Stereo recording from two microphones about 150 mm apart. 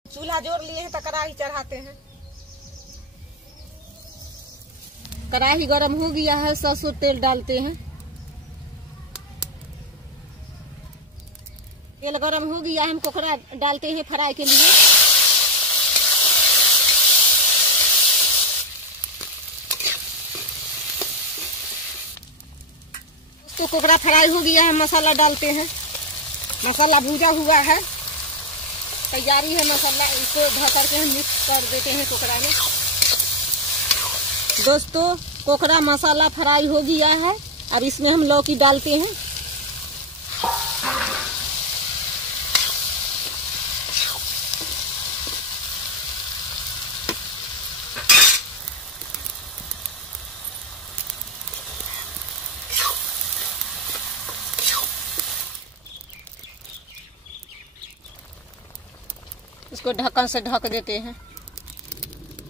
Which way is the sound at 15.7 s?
30° left (ahead or behind).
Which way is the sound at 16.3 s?
10° left (ahead or behind).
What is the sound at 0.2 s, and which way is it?
Speech, 25° right (ahead or behind).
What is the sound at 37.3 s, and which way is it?
Sizzle, 45° right (ahead or behind).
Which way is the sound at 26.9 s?
55° left (ahead or behind).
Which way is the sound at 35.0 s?
45° right (ahead or behind).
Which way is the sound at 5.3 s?
80° right.